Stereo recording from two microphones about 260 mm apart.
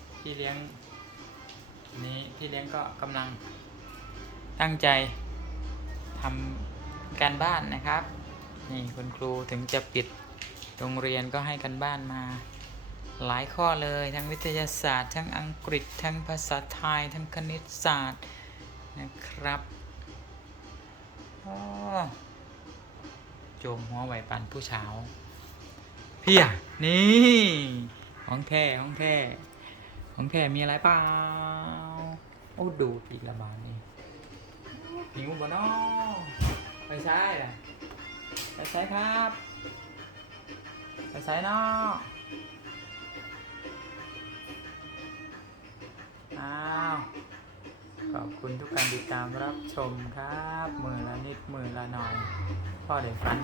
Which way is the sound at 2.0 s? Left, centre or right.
Centre.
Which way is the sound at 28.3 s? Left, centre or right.
Right.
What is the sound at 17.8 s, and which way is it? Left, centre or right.
Speech, centre.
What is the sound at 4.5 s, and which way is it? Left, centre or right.
Speech, centre.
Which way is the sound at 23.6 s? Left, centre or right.
Centre.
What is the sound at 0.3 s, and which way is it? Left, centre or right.
Speech, centre.